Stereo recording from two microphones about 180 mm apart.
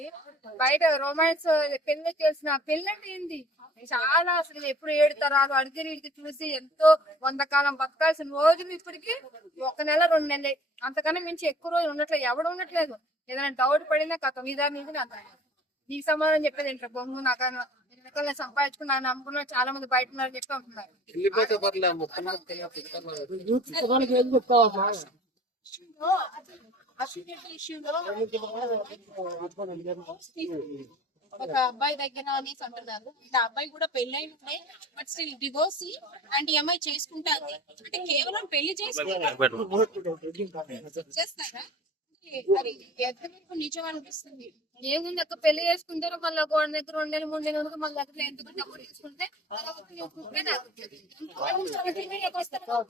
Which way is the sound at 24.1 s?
50° right (ahead or behind).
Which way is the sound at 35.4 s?
25° left (ahead or behind).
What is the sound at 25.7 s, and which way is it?
A woman's voice, 20° left (ahead or behind).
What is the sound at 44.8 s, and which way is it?
A woman's voice, 5° left (ahead or behind).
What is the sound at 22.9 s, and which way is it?
Speech, 60° left (ahead or behind).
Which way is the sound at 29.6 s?
45° right (ahead or behind).